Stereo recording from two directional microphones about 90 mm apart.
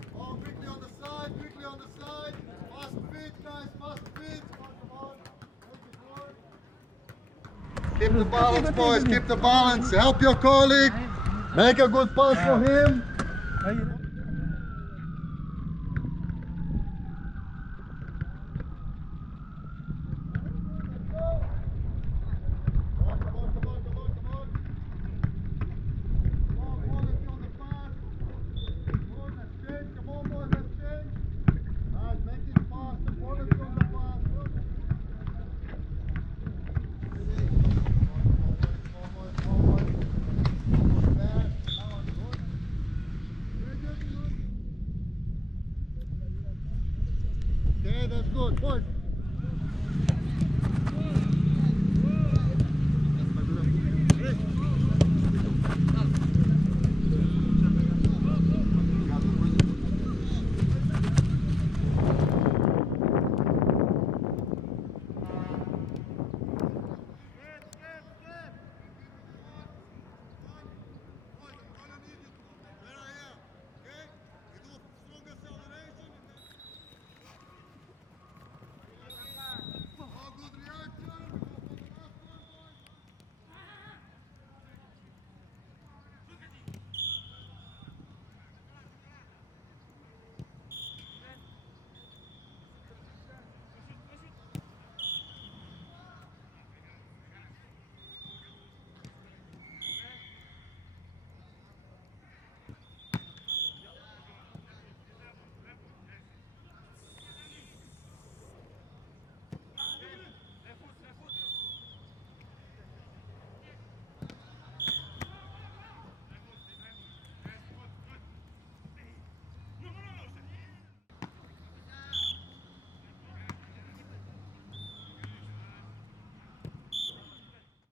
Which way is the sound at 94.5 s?
Centre (ahead or behind).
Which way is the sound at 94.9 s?
25° right (ahead or behind).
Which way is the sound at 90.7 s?
25° right (ahead or behind).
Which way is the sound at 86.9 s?
25° right (ahead or behind).